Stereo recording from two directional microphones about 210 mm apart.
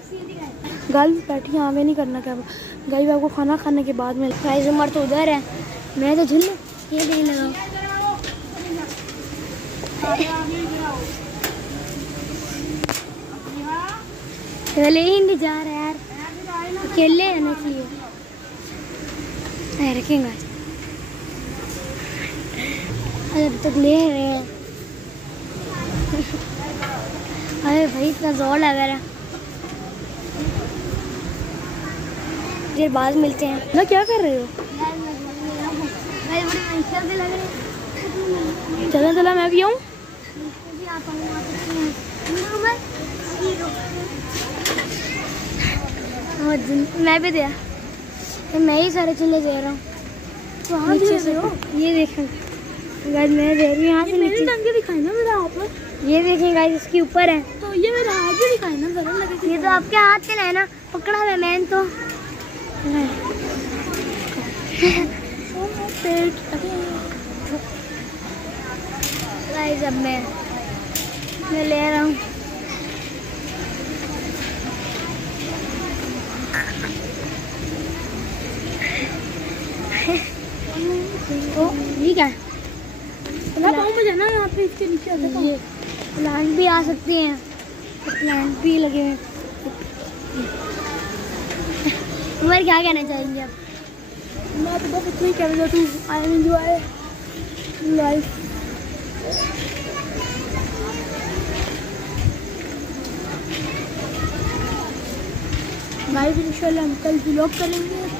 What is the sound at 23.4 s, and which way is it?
Speech, 5° left (ahead or behind).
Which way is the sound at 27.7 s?
Centre (ahead or behind).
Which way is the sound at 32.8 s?
Centre (ahead or behind).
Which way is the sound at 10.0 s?
5° right (ahead or behind).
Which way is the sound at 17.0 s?
30° left (ahead or behind).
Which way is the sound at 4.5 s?
Centre (ahead or behind).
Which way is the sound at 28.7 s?
10° left (ahead or behind).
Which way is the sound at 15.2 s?
15° left (ahead or behind).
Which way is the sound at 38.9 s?
Centre (ahead or behind).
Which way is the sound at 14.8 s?
5° right (ahead or behind).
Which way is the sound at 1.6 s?
10° right (ahead or behind).